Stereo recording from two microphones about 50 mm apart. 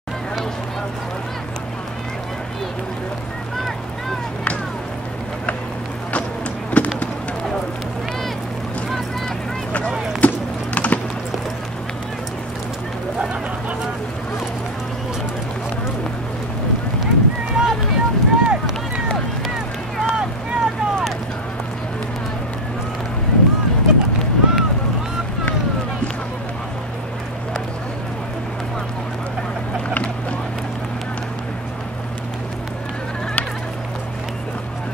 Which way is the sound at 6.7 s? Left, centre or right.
Left.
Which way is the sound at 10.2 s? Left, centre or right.
Left.